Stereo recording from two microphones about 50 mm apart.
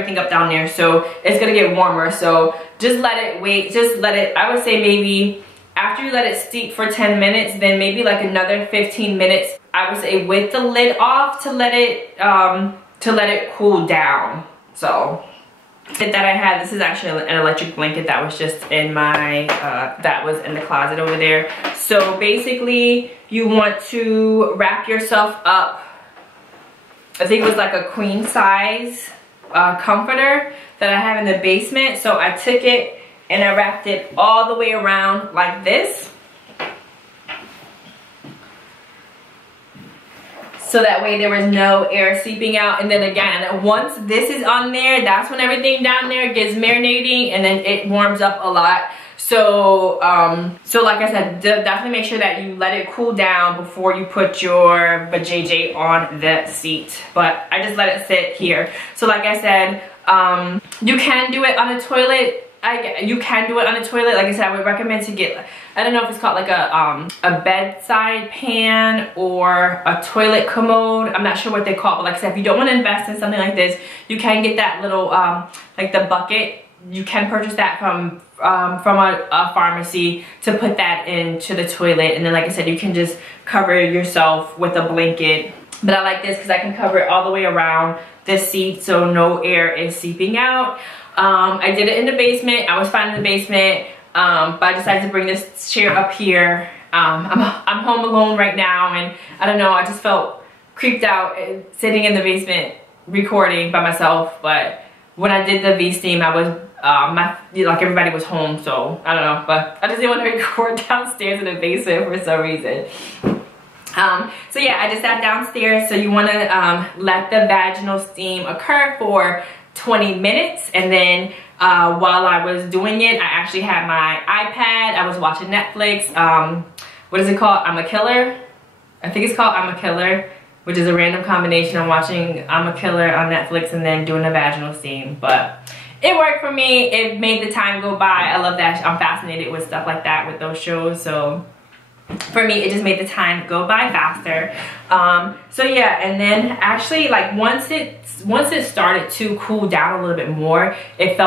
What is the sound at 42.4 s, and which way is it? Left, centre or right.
Speech, centre.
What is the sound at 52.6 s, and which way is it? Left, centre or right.
Speech, centre.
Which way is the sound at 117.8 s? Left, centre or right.
Right.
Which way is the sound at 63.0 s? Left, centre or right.
Centre.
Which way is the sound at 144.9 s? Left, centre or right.
Centre.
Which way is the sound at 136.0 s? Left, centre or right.
Centre.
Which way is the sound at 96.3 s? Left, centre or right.
Centre.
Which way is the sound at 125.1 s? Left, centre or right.
Centre.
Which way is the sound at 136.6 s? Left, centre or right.
Centre.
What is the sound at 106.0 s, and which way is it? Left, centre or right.
Speech, centre.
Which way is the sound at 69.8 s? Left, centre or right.
Centre.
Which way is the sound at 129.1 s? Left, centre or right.
Centre.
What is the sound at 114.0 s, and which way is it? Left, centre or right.
A woman's voice, centre.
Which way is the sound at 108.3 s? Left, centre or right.
Centre.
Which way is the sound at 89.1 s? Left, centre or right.
Centre.